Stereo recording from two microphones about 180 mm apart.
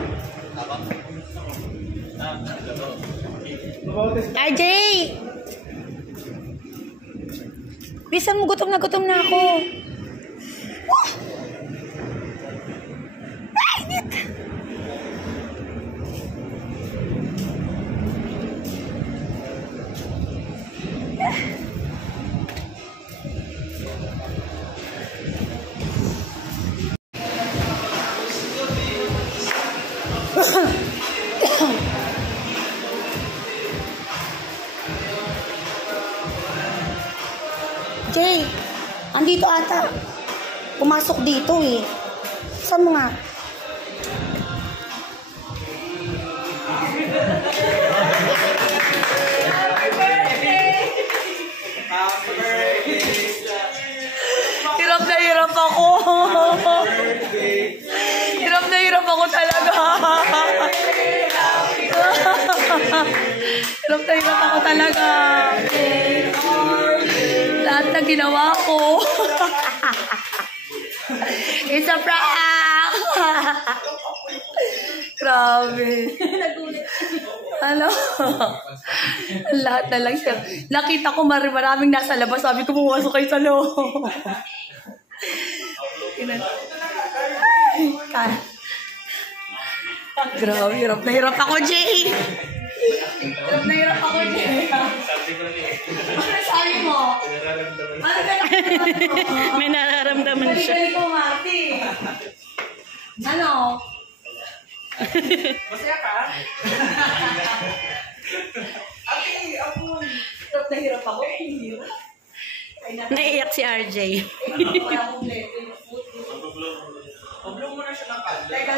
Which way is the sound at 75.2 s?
15° right (ahead or behind).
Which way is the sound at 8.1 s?
30° left (ahead or behind).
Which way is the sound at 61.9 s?
Centre (ahead or behind).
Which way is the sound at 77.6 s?
15° right (ahead or behind).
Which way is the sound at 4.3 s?
40° left (ahead or behind).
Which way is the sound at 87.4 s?
10° right (ahead or behind).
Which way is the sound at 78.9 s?
Centre (ahead or behind).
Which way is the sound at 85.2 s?
5° right (ahead or behind).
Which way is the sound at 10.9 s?
40° left (ahead or behind).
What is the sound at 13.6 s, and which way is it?
Dog, 40° left (ahead or behind).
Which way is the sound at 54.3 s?
5° right (ahead or behind).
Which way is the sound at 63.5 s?
5° left (ahead or behind).